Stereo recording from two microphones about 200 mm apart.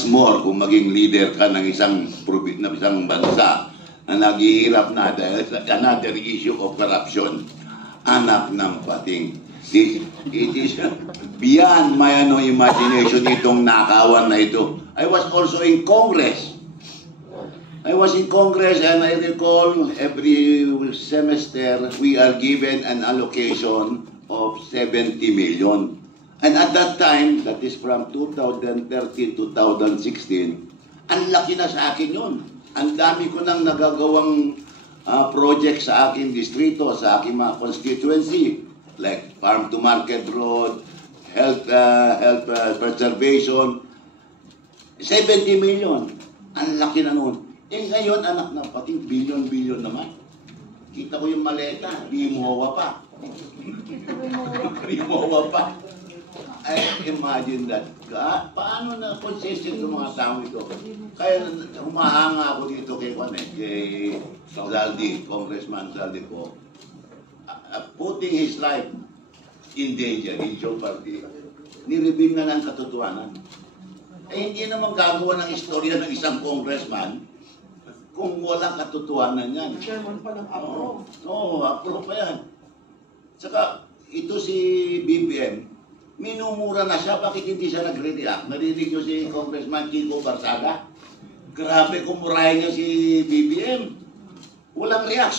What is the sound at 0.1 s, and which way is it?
A man's voice, 55° left (ahead or behind).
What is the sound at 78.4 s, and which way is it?
A man's voice, 55° left (ahead or behind).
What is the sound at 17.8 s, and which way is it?
A man's voice, 55° left (ahead or behind).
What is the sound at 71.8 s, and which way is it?
A man's voice, 55° left (ahead or behind).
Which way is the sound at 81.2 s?
55° left (ahead or behind).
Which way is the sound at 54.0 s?
55° left (ahead or behind).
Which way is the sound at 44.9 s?
55° left (ahead or behind).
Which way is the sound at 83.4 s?
55° left (ahead or behind).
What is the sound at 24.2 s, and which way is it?
A man's voice, 55° left (ahead or behind).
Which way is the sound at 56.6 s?
55° left (ahead or behind).